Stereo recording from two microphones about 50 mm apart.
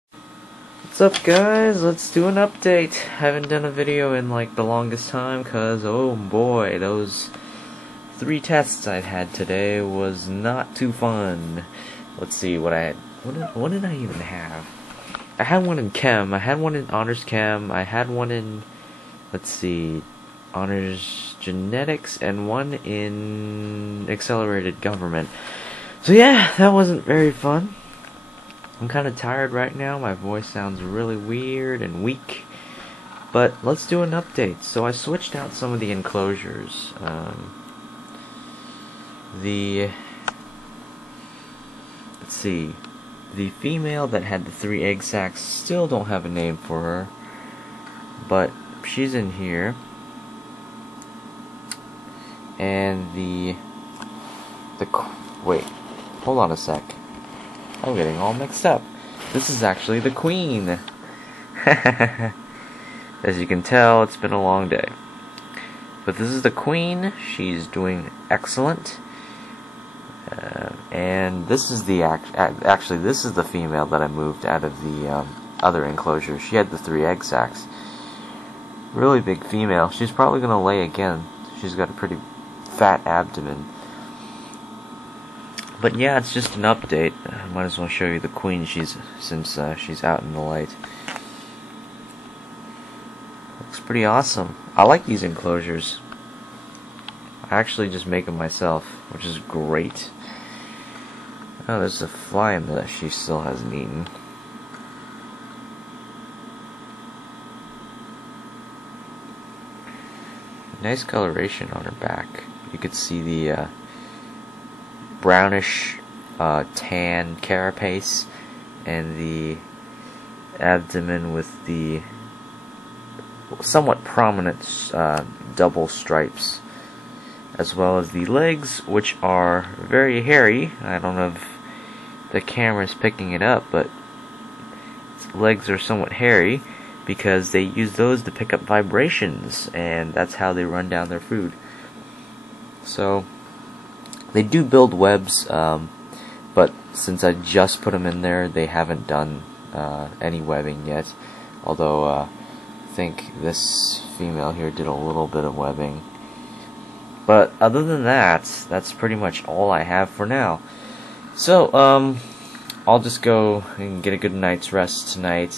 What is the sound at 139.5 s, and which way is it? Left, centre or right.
Speech, left.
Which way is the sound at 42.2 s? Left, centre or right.
Left.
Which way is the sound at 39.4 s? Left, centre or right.
Left.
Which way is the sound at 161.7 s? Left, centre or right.
Left.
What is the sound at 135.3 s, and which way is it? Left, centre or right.
Speech, centre.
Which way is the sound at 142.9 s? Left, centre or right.
Left.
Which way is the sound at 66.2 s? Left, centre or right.
Left.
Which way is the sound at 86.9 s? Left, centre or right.
Centre.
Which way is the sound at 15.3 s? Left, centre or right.
Left.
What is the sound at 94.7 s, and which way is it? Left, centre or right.
Speech, left.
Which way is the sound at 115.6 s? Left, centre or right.
Centre.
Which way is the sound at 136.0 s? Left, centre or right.
Centre.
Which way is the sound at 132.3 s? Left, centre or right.
Centre.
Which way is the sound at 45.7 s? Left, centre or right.
Left.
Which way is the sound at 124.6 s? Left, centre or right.
Left.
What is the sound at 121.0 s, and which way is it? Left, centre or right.
Speech, centre.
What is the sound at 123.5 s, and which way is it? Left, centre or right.
Speech, right.